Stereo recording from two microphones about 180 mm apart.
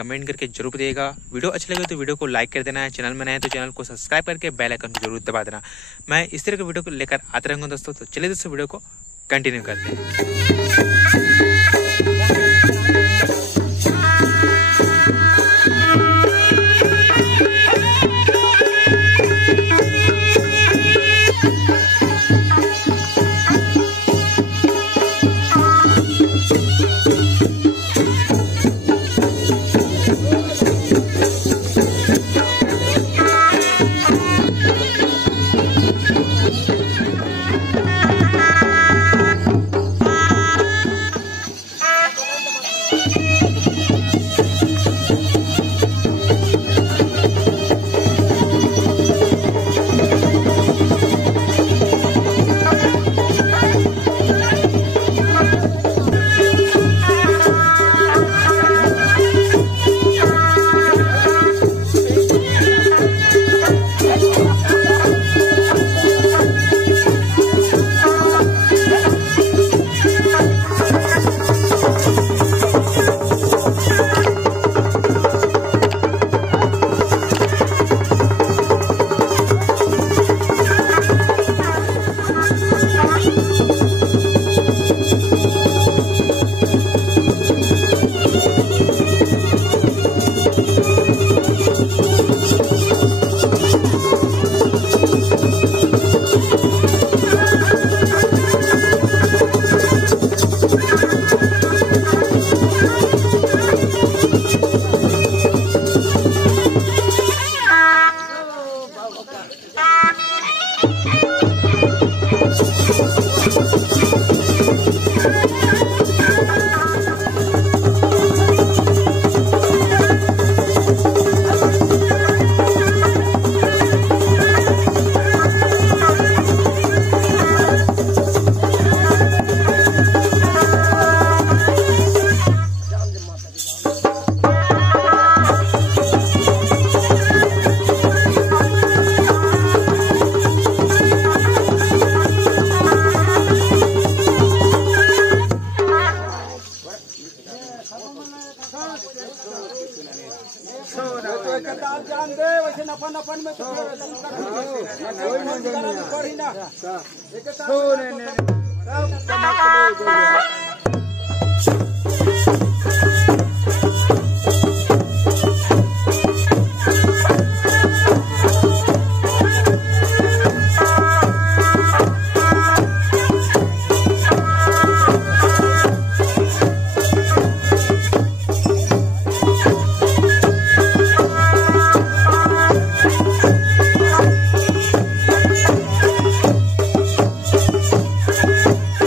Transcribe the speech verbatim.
Comment करके जरूर देगा। वीडियो अच्छा लगे तो वीडियो को लाइक कर देना है, चैनल में नए हैं तो चैनल को सब्सक्राइब करके बेल आइकन को जरूर दबा देना। मैं इस तरह के वीडियो को लेकर आते रहूँगा दोस्तों। तो चलिए दोस्तों वीडियो को कंटिन्यू करते हैं।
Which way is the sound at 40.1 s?
Centre (ahead or behind).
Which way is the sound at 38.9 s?
15° right (ahead or behind).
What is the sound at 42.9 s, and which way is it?
Music, 45° left (ahead or behind).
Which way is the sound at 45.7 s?
55° left (ahead or behind).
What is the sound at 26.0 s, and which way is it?
Music, 75° left (ahead or behind).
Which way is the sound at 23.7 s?
50° left (ahead or behind).